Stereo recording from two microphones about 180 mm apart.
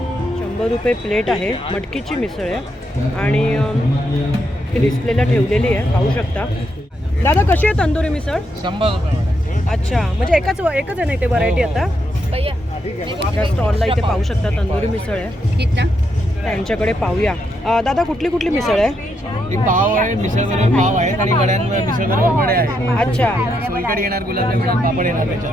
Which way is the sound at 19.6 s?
45° right (ahead or behind).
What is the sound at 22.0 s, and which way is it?
Speech, 50° right (ahead or behind).